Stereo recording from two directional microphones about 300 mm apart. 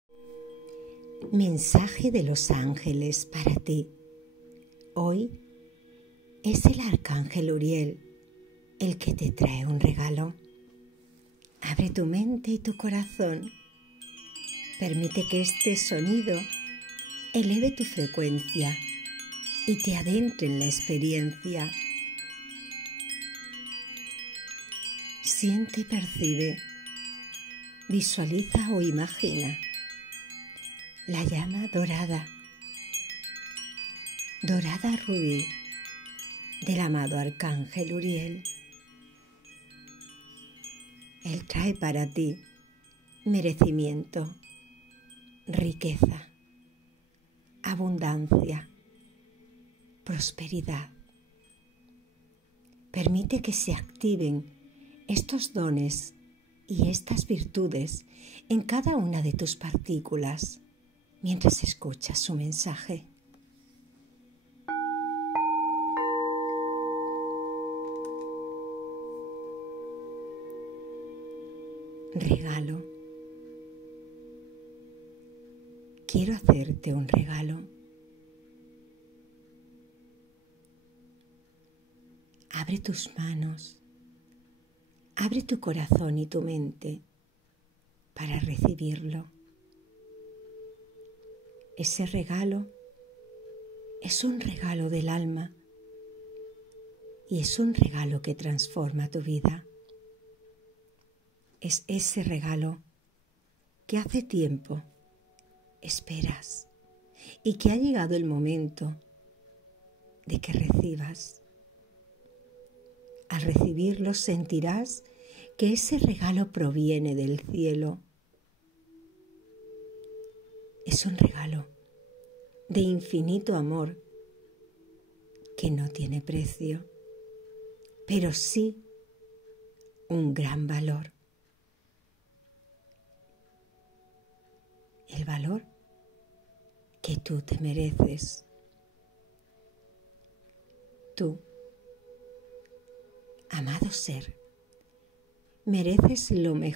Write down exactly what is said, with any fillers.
Mensaje de los ángeles para ti. Hoy es el arcángel Uriel el que te trae un regalo. Abre tu mente y tu corazón. Permite que este sonido eleve tu frecuencia y te adentre en la experiencia. Siente y percibe, visualiza o imagina la llama dorada, dorada rubí del amado arcángel Uriel. Él trae para ti merecimiento, riqueza, abundancia, prosperidad. Permite que se activen estos dones y estas virtudes en cada una de tus partículas mientras escuchas su mensaje. Regalo. Quiero hacerte un regalo. Abre tus manos, abre tu corazón y tu mente para recibirlo. Ese regalo es un regalo del alma y es un regalo que transforma tu vida. Es ese regalo que hace tiempo esperas y que ha llegado el momento de que recibas. Al recibirlo sentirás que ese regalo proviene del cielo. Es un regalo de infinito amor que no tiene precio, pero sí un gran valor. El valor que tú te mereces. Tú, amado ser, mereces lo mejor.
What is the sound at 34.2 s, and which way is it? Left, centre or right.
Chime, right.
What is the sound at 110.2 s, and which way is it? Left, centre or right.
Speech, right.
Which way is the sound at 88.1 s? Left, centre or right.
Right.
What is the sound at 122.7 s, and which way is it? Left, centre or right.
Speech, right.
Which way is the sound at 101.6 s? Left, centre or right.
Right.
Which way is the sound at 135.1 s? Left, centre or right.
Right.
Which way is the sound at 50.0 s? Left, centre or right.
Right.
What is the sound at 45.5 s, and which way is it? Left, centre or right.
A woman's voice, right.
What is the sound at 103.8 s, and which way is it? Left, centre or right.
Speech, right.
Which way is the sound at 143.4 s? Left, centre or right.
Right.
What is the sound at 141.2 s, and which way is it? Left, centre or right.
Speech, right.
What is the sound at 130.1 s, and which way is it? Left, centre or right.
Speech, centre.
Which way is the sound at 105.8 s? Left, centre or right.
Right.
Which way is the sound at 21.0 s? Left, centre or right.
Right.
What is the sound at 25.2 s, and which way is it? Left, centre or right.
Chime, right.